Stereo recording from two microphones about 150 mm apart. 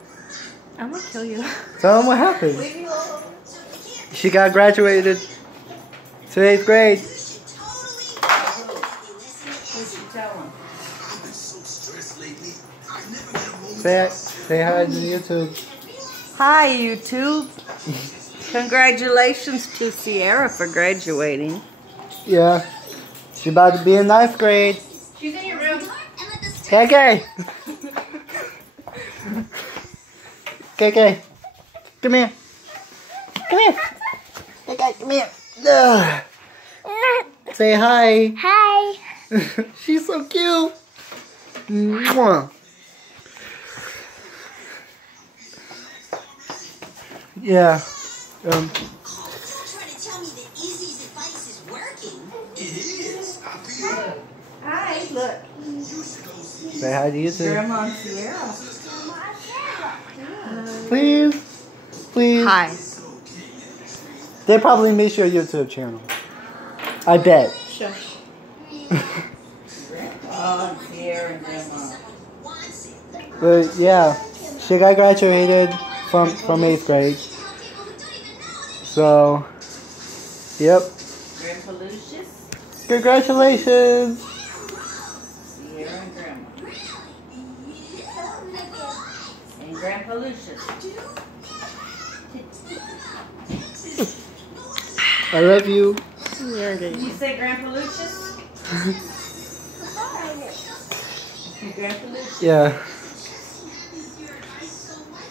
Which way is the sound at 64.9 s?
45° left (ahead or behind).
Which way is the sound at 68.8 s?
45° left (ahead or behind).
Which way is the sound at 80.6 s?
10° left (ahead or behind).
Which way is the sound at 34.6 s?
20° left (ahead or behind).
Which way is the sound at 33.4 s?
50° left (ahead or behind).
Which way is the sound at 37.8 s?
Centre (ahead or behind).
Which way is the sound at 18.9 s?
20° left (ahead or behind).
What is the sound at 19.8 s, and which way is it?
Speech, 25° right (ahead or behind).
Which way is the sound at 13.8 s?
20° left (ahead or behind).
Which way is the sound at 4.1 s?
Centre (ahead or behind).